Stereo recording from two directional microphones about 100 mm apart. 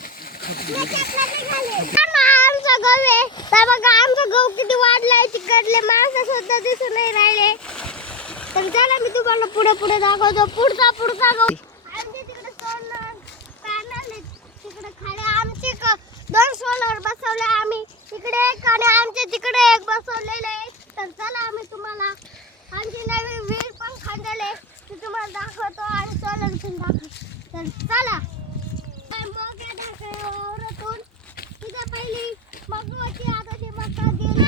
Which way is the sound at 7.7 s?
10° left (ahead or behind).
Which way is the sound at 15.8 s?
30° right (ahead or behind).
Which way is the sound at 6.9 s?
45° left (ahead or behind).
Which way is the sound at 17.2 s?
Centre (ahead or behind).